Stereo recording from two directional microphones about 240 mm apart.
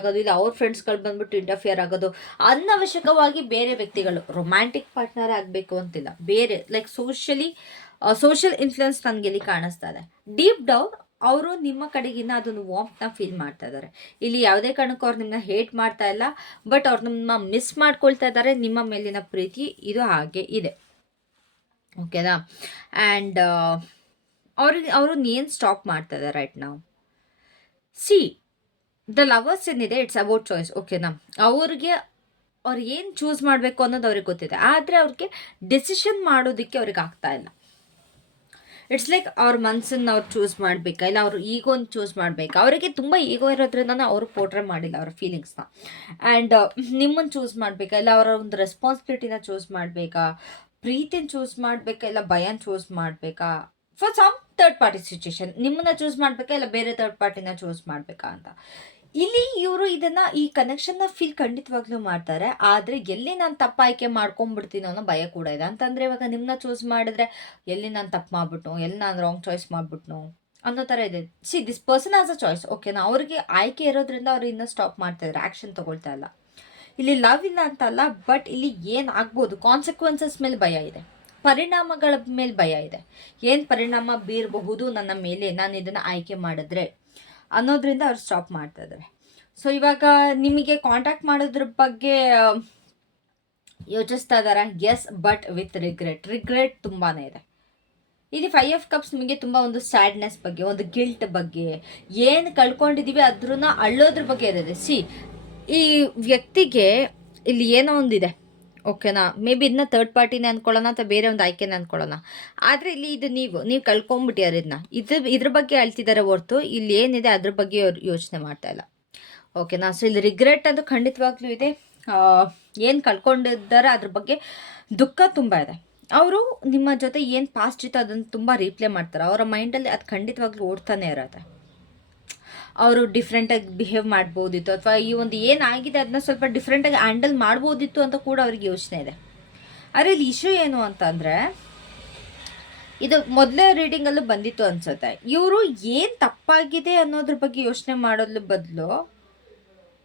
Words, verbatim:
ಆಗೋದು, ಇಲ್ಲ ಅವ್ರ ಫ್ರೆಂಡ್ಸ್ಗಳು ಬಂದ್ಬಿಟ್ಟು ಇಂಟರ್ಫಿಯರ್ ಆಗೋದು, ಅನವಶ್ಯಕವಾಗಿ ಬೇರೆ ವ್ಯಕ್ತಿಗಳು ರೊಮ್ಯಾಂಟಿಕ್ ಪಾರ್ಟ್ನರ್ ಆಗಬೇಕು ಅಂತಿಲ್ಲ, ಬೇರೆ ಲೈಕ್ ಸೋಷಿಯಲಿ ಸೋಷಿಯಲ್ ಇನ್ಫ್ಲುಯೆನ್ಸ್ ನನಗೆ ಇಲ್ಲಿ ಕಾಣಿಸ್ತಾ ಇದೆ. ಡೀಪ್ ಡೌನ್ ಅವರು ನಿಮ್ಮ ಕಡೆಗಿನ್ನ ಅದೊಂದು ವಾರ್ಮ್ನ ಫೀಲ್ ಮಾಡ್ತಾ ಇದ್ದಾರೆ. ಇಲ್ಲಿ ಯಾವುದೇ ಕಾರಣಕ್ಕೂ ಅವ್ರು ನಿಮ್ಮನ್ನ ಹೇಟ್ ಮಾಡ್ತಾ ಇಲ್ಲ, ಬಟ್ ಅವ್ರು ನಿಮ್ಮ ಮಿಸ್ ಮಾಡ್ಕೊಳ್ತಾ ಇದ್ದಾರೆ. ನಿಮ್ಮ ಮೇಲಿನ ಪ್ರೀತಿ ಇದು ಹಾಗೆ ಇದೆ, ಓಕೆನಾ. ಆ್ಯಂಡ್ ಅವ್ರಿಗೆ ಅವರು ಏನು ಸ್ಟಾಪ್ ಮಾಡ್ತಾ ಇದ್ದಾರೆ ರೈಟ್ ನಾವು. ಸಿ ದ ಲವರ್ಸ್ ಏನಿದೆ ಇಟ್ಸ್ ಅಬೌಟ್ ಚಾಯ್ಸ್, ಓಕೆನಾ. ಅವ್ರಿಗೆ ಅವ್ರು ಏನು ಚೂಸ್ ಮಾಡಬೇಕು ಅನ್ನೋದು ಅವ್ರಿಗೆ ಗೊತ್ತಿದೆ, ಆದರೆ ಅವ್ರಿಗೆ ಡೆಸಿಷನ್ ಮಾಡೋದಕ್ಕೆ ಅವ್ರಿಗೆ ಆಗ್ತಾ ಇಲ್ಲ. ಇಟ್ಸ್ ಲೈಕ್ ಅವ್ರ ಮನಸ್ಸನ್ನು ಅವ್ರು ಚೂಸ್ ಮಾಡಬೇಕಾ, ಇಲ್ಲ ಅವ್ರು ಈಗೋನ ಚೂಸ್ ಮಾಡಬೇಕಾ. ಅವರಿಗೆ ತುಂಬ ಈಗೋ ಇರೋದ್ರಿಂದ ಅವರು ಪೋರ್ಟ್ರೇ ಮಾಡಿಲ್ಲ ಅವರ ಫೀಲಿಂಗ್ಸ್ನ. ಆ್ಯಂಡ್ ನಿಮ್ಮನ್ನು ಚೂಸ್ ಮಾಡಬೇಕಾ, ಇಲ್ಲ ಅವರ ಒಂದು ರೆಸ್ಪಾನ್ಸಿಬಿಲಿಟಿನ ಚೂಸ್ ಮಾಡಬೇಕಾ, ಪ್ರೀತಿನ ಚೂಸ್ ಮಾಡಬೇಕಾ, ಇಲ್ಲ ಭಯನ ಚೂಸ್ ಮಾಡಬೇಕಾ, for some third party situation ನಿಮ್ಮನ್ನ ಚೂಸ್ ಮಾಡಬೇಕಾ, ಇಲ್ಲ ಬೇರೆ ಥರ್ಡ್ ಪಾರ್ಟಿನ ಚೂಸ್ ಮಾಡಬೇಕಾ ಅಂತ. ಇಲ್ಲಿ ಇವರು ಇದನ್ನು ಈ ಕನೆಕ್ಷನ್ನ ಫೀಲ್ ಖಂಡಿತವಾಗ್ಲೂ ಮಾಡ್ತಾರೆ. ಆದರೆ ಎಲ್ಲಿ ನಾನು ತಪ್ಪು ಆಯ್ಕೆ ಮಾಡ್ಕೊಂಡ್ಬಿಡ್ತೀನೋ ಅನ್ನೋ ಭಯ ಕೂಡ ಇದೆ. ಅಂತಂದರೆ ಇವಾಗ ನಿಮ್ಮನ್ನ ಚೂಸ್ ಮಾಡಿದ್ರೆ ಎಲ್ಲಿ ನಾನು ತಪ್ಪು ಮಾಡ್ಬಿಟ್ಟು, ಎಲ್ಲಿ ನಾನು ರಾಂಗ್ ಚಾಯ್ಸ್ ಮಾಡಿಬಿಟ್ನು ಅನ್ನೋ ಥರ ಇದೆ. See this person as a choice, ಓಕೆನಾ. ಅವ್ರಿಗೆ ಆಯ್ಕೆ ಇರೋದ್ರಿಂದ ಅವ್ರು ಇನ್ನೂ ಸ್ಟಾಪ್ ಮಾಡ್ತಾಯಿದ್ದಾರೆ, ಆ್ಯಕ್ಷನ್ ತೊಗೊಳ್ತಾ ಇಲ್ಲ. ಇಲ್ಲಿ ಲವ್ ಇಲ್ಲ ಅಂತಲ್ಲ, ಬಟ್ ಇಲ್ಲಿ ಏನಾಗ್ಬೋದು ಕಾನ್ಸಿಕ್ವೆನ್ಸಸ್ ಮೇಲೆ ಭಯ ಇದೆ, ಪರಿಣಾಮಗಳ ಮೇಲೆ ಭಯ ಇದೆ. ಏನು ಪರಿಣಾಮ ಬೀರಬಹುದು ನನ್ನ ಮೇಲೆ ನಾನು ಇದನ್ನು ಆಯ್ಕೆ ಮಾಡಿದ್ರೆ ಅನ್ನೋದ್ರಿಂದ ಅವ್ರು ಸ್ಟಾಪ್ ಮಾಡ್ತಾ ಇದ್ದಾರೆ. ಸೊ ಇವಾಗ ನಿಮಗೆ ಕಾಂಟ್ಯಾಕ್ಟ್ ಮಾಡೋದ್ರ ಬಗ್ಗೆ ಯೋಚಿಸ್ತಾ ಇದ್ದಾರೆ, S, but with regret. Regret ತುಂಬಾ ಇದೆ. ಇದು ಫೈವ್ ಆಫ್ ಕಪ್ಸ್ ನಿಮಗೆ ತುಂಬ ಒಂದು ಸ್ಯಾಡ್ನೆಸ್ ಬಗ್ಗೆ, ಒಂದು ಗಿಲ್ಟ್ ಬಗ್ಗೆ, ಏನು ಕಳ್ಕೊಂಡಿದ್ದೀವಿ ಅದ್ರನ್ನ ಅಳ್ಳೋದ್ರ ಬಗ್ಗೆ ಇರೋದೆ. ಸಿ ಈ ವ್ಯಕ್ತಿಗೆ ಇಲ್ಲಿ ಏನೋ ಒಂದಿದೆ, ಓಕೆನಾ. ಮೇ ಬಿ ಇದನ್ನ ಥರ್ಡ್ ಪಾರ್ಟಿನೇ ಅಂದ್ಕೊಳ್ಳೋಣ ಅಥವಾ ಬೇರೆ ಒಂದು ಆಯ್ಕೆನೇ ಅಂದ್ಕೊಳ್ಳೋಣ. ಆದರೆ ಇಲ್ಲಿ ಇದು ನೀವು ನೀವು ಕಳ್ಕೊಂಬಿಟ್ಟಿದ್ದಾರೆ ಇದನ್ನ, ಇದ್ರ ಇದ್ರ ಬಗ್ಗೆ ಹೇಳ್ತಿದ್ದಾರೆ ಹೊರತು ಇಲ್ಲಿ ಏನಿದೆ ಅದ್ರ ಬಗ್ಗೆ ಅವ್ರು ಯೋಚನೆ ಮಾಡ್ತಾ ಇಲ್ಲ, ಓಕೆನಾ. ಸೊ ಇಲ್ಲಿ ರಿಗ್ರೆಟ್ ಅದು ಖಂಡಿತವಾಗ್ಲೂ ಇದೆ. ಏನು ಕಳ್ಕೊಂಡಿದ್ದಾರೆ ಅದ್ರ ಬಗ್ಗೆ ದುಃಖ ತುಂಬ ಇದೆ. ಅವರು ನಿಮ್ಮ ಜೊತೆ ಏನು ಪಾಸ್ಟ್ ಇತ್ತು ಅದನ್ನು ತುಂಬ ರೀಪ್ಲೇ ಮಾಡ್ತಾರೆ. ಅವರ ಮೈಂಡಲ್ಲಿ ಅದು ಖಂಡಿತವಾಗ್ಲೂ ಓಡ್ತಾನೆ ಇರುತ್ತೆ. ಅವರು ಡಿಫ್ರೆಂಟಾಗಿ ಬಿಹೇವ್ ಮಾಡ್ಬೋದಿತ್ತು, ಅಥವಾ ಈ ಒಂದು ಏನಾಗಿದೆ ಅದನ್ನ ಸ್ವಲ್ಪ ಡಿಫ್ರೆಂಟಾಗಿ ಹ್ಯಾಂಡಲ್ ಮಾಡ್ಬೋದಿತ್ತು ಅಂತ ಕೂಡ ಅವ್ರಿಗೆ ಯೋಚನೆ ಇದೆ. ಆದರೆ ಇಲ್ಲಿ ಇಶ್ಯೂ ಏನು ಅಂತಂದರೆ, ಇದು ಮೊದಲೇ ರೀಡಿಂಗಲ್ಲೂ ಬಂದಿತ್ತು ಅನ್ಸುತ್ತೆ. ಇವರು ಏನು ತಪ್ಪಾಗಿದೆ ಅನ್ನೋದ್ರ ಬಗ್ಗೆ ಯೋಚನೆ ಮಾಡೋದ್ರ ಬದಲು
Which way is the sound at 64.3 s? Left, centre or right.
Left.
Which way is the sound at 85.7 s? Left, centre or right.
Left.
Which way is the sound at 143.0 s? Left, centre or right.
Left.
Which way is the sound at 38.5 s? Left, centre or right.
Left.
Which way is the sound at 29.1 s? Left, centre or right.
Left.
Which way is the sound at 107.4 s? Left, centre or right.
Left.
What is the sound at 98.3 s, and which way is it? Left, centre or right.
A woman's voice, left.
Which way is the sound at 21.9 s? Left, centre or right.
Left.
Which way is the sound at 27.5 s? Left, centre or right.
Left.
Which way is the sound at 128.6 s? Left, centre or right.
Left.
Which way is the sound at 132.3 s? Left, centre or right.
Left.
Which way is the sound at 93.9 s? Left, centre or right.
Left.